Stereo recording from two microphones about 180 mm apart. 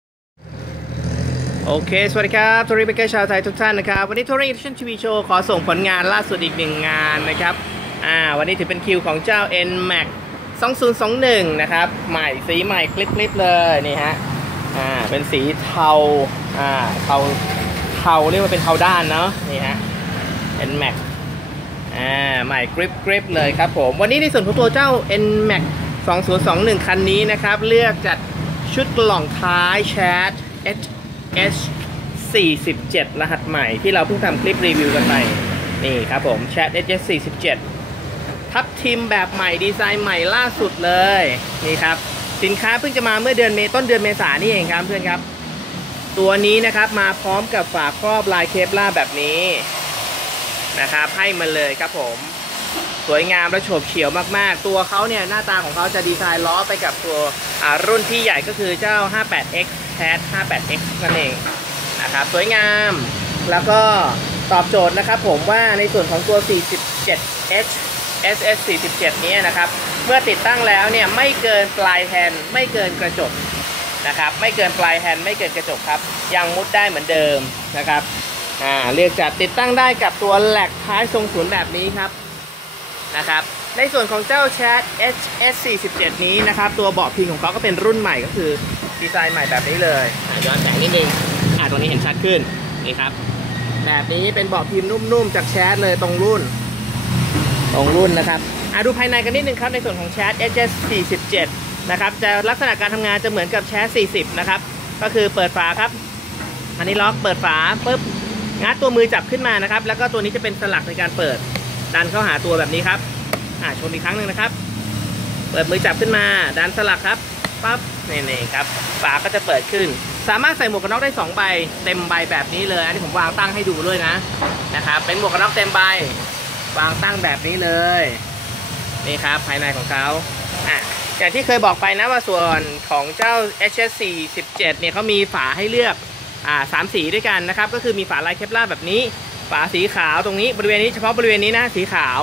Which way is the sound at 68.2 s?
10° right (ahead or behind).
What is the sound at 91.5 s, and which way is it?
Speech, 35° right (ahead or behind).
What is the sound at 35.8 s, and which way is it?
Speech, 5° left (ahead or behind).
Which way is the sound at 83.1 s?
10° right (ahead or behind).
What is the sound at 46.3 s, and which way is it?
Speech, 5° right (ahead or behind).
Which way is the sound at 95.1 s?
20° right (ahead or behind).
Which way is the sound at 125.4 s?
5° right (ahead or behind).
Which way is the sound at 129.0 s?
5° right (ahead or behind).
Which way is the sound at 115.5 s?
Centre (ahead or behind).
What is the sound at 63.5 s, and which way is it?
Speech, 20° right (ahead or behind).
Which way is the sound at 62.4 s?
5° right (ahead or behind).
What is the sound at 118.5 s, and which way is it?
Speech, centre (ahead or behind).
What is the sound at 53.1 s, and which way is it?
Speech, 5° right (ahead or behind).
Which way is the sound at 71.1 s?
10° right (ahead or behind).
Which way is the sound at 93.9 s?
20° right (ahead or behind).